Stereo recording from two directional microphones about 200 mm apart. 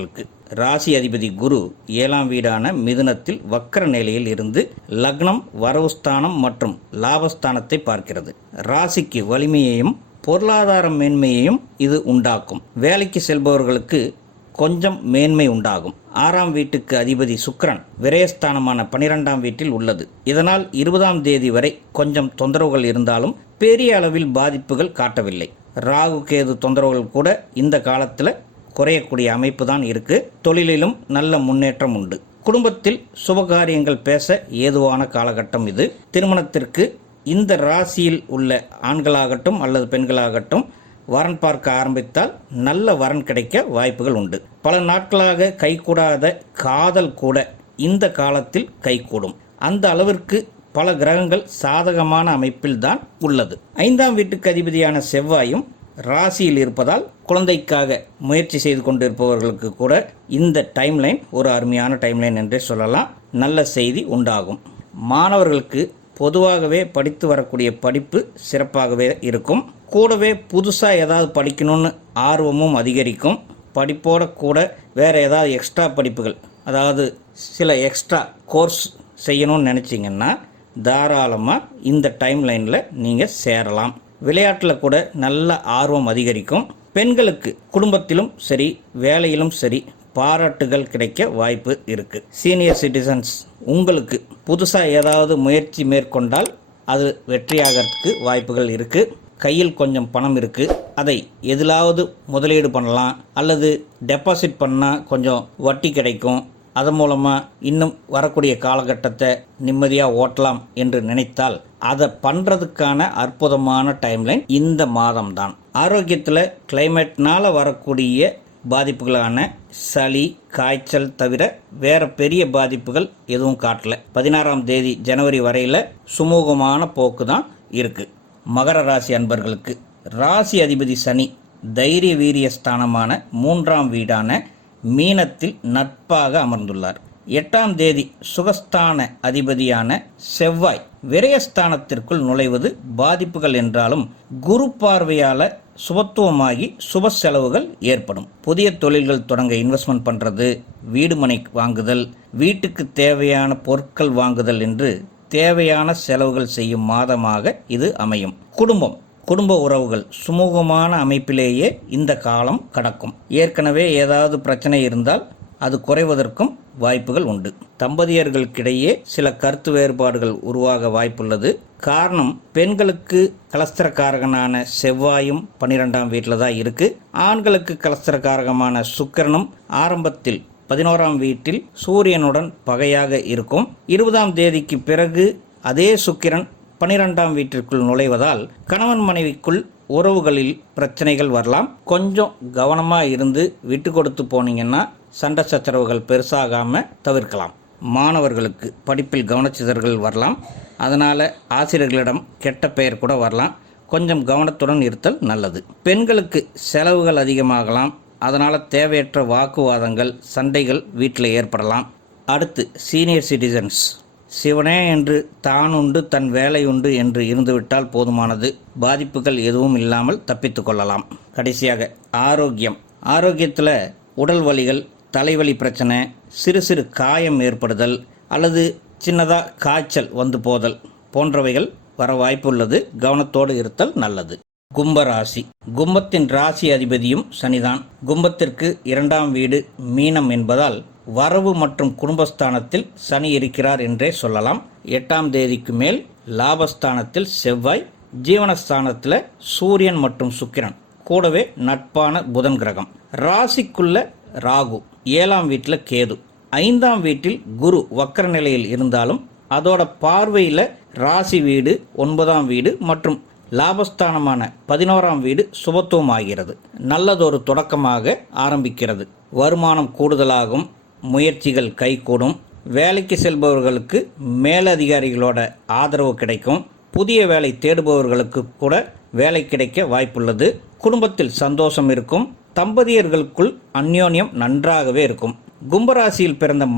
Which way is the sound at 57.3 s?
25° left (ahead or behind).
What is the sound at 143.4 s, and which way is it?
A man's voice, 35° left (ahead or behind).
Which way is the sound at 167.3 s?
35° left (ahead or behind).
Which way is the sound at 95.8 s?
35° left (ahead or behind).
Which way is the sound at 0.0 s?
40° left (ahead or behind).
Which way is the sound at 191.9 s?
25° left (ahead or behind).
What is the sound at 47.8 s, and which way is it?
Speech, 40° left (ahead or behind).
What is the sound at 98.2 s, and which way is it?
A man's voice, 20° left (ahead or behind).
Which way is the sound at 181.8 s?
25° left (ahead or behind).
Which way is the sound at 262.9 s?
30° left (ahead or behind).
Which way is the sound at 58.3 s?
40° left (ahead or behind).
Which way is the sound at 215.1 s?
45° left (ahead or behind).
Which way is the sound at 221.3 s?
30° left (ahead or behind).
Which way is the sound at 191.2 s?
35° left (ahead or behind).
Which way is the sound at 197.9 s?
45° left (ahead or behind).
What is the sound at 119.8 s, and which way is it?
Speech, 40° left (ahead or behind).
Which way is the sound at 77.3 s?
20° left (ahead or behind).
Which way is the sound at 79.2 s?
40° left (ahead or behind).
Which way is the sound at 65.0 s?
25° left (ahead or behind).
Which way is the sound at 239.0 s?
30° left (ahead or behind).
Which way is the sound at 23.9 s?
40° left (ahead or behind).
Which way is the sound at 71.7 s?
35° left (ahead or behind).